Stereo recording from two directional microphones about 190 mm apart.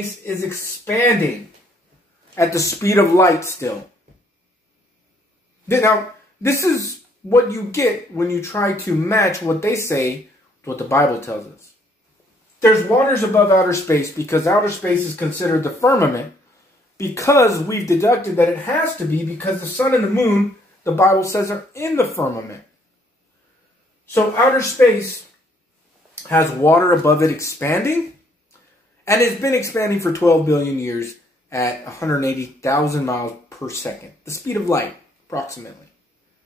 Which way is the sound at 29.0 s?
15° left (ahead or behind).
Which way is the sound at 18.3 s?
10° left (ahead or behind).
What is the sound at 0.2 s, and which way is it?
Speech, 15° left (ahead or behind).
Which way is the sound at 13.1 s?
15° left (ahead or behind).